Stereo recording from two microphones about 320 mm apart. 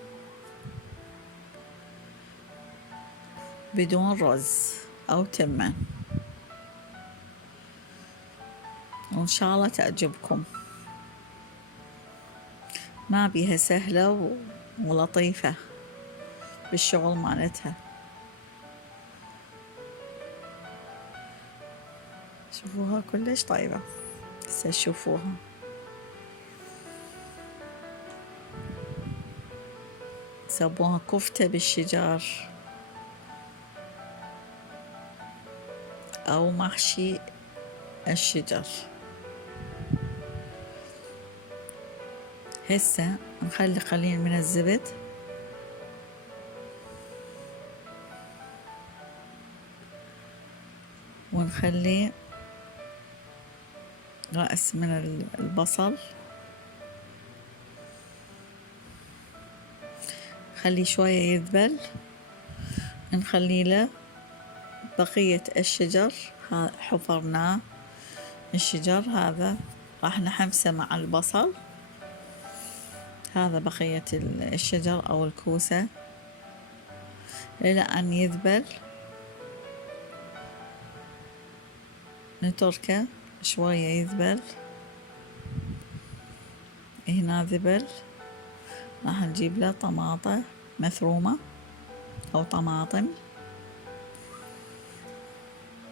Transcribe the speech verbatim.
بدون رز أو تمن، وإن شاء الله تعجبكم. ما بيها سهلة ولطيفة بالشغل مالتها. شوفوها كلش طيبة. هسه شوفوها سووها كفتة بالشجار أو محشي الشجر. هسه نخلي قليل من الزبد ونخلي رأس من البصل، خلي شوية يذبل، نخلي له بقية الشجر. حفرناه الشجر هذا راح نحمسه مع البصل. هذا بقية الشجر أو الكوسة إلى أن يذبل، نتركه شوية يذبل. هنا ذبل، راح نجيب له طماطة مفرومة أو طماطم،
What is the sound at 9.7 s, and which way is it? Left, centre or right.
A woman's voice, left.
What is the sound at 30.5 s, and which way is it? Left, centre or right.
Speech, left.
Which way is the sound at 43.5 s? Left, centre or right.
Left.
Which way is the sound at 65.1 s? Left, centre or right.
Left.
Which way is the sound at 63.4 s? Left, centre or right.
Left.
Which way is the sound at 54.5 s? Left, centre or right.
Left.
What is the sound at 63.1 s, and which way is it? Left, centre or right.
Speech, left.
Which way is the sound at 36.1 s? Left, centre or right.
Left.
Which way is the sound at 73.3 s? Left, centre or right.
Left.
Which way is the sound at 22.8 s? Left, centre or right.
Left.